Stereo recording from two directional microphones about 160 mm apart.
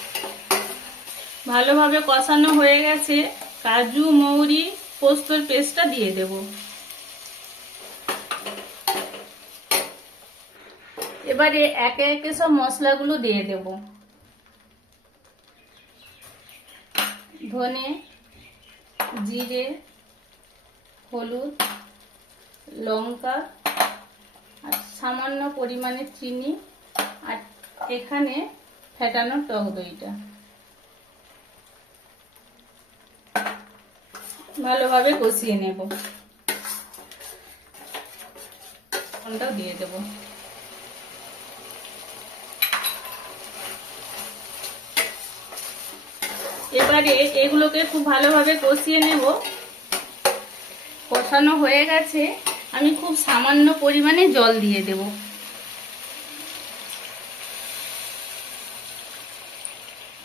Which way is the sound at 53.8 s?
10° right (ahead or behind).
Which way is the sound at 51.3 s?
10° right (ahead or behind).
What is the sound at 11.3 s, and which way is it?
A woman's voice, 15° right (ahead or behind).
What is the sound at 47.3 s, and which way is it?
Speech, 30° right (ahead or behind).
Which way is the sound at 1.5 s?
35° right (ahead or behind).